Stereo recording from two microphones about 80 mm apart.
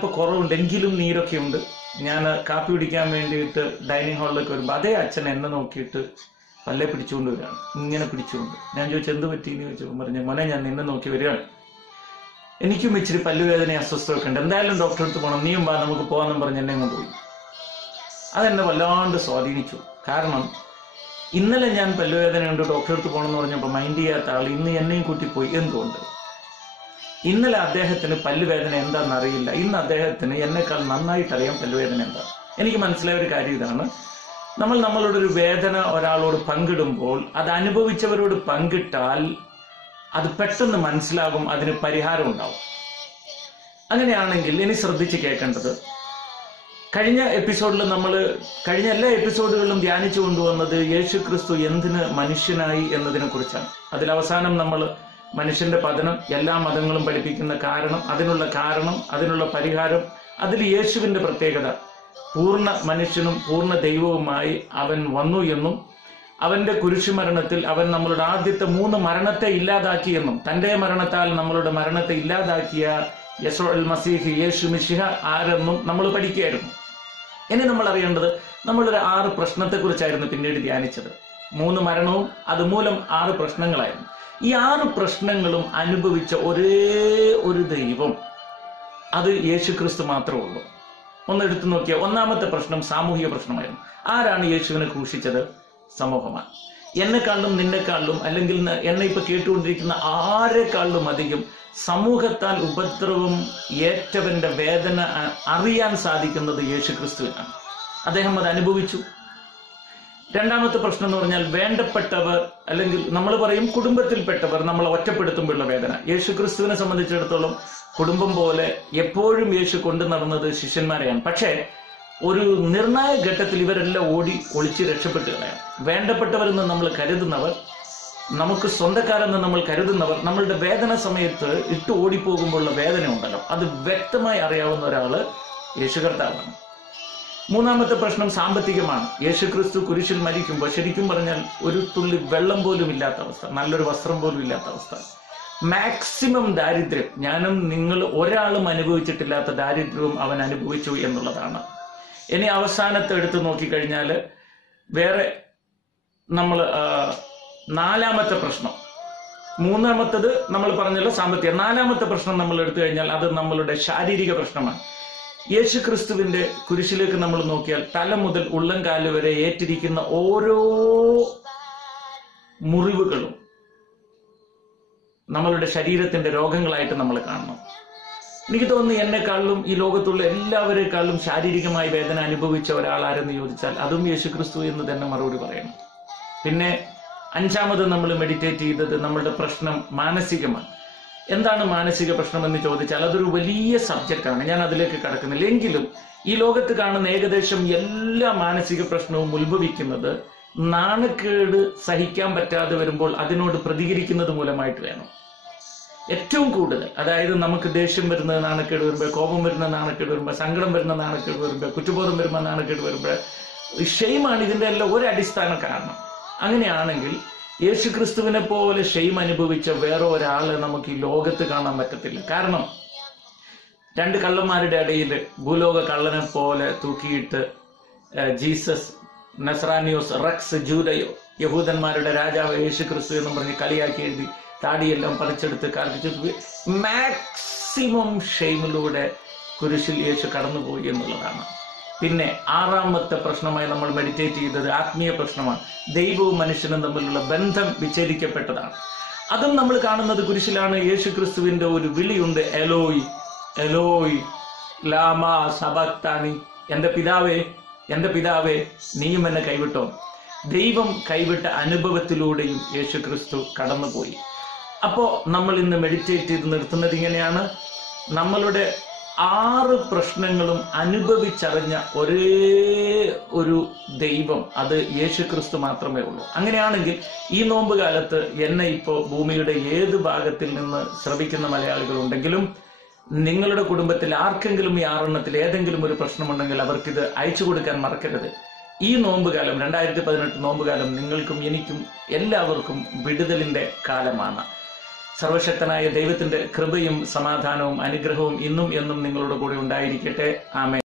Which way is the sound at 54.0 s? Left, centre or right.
Right.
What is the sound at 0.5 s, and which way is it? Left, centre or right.
Speech, right.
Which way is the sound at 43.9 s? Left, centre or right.
Right.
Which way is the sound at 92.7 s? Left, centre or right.
Right.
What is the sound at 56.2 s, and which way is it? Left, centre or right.
A man's voice, right.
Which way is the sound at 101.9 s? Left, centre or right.
Right.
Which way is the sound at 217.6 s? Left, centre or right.
Right.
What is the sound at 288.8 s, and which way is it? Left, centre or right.
Speech, right.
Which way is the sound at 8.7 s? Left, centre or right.
Right.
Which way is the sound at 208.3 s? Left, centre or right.
Right.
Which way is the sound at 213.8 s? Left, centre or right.
Right.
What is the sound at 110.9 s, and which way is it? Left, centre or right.
A man's voice, right.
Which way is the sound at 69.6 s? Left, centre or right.
Right.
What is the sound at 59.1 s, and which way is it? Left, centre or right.
A man's voice, right.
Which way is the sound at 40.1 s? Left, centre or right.
Right.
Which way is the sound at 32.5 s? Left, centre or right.
Right.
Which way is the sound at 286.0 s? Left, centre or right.
Right.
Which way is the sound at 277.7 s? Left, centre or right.
Right.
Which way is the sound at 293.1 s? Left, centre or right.
Right.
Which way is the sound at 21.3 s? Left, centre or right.
Right.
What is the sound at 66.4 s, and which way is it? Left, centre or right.
A man's voice, right.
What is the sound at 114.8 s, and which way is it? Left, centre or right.
A man's voice, right.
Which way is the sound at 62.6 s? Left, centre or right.
Right.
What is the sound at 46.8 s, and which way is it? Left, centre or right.
A man's voice, right.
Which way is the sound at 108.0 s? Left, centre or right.
Right.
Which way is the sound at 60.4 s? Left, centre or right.
Right.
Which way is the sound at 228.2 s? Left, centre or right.
Right.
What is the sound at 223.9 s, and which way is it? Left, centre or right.
Speech, right.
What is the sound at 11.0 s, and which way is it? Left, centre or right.
Speech, right.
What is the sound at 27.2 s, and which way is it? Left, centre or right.
A man's voice, right.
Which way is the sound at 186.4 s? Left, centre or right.
Right.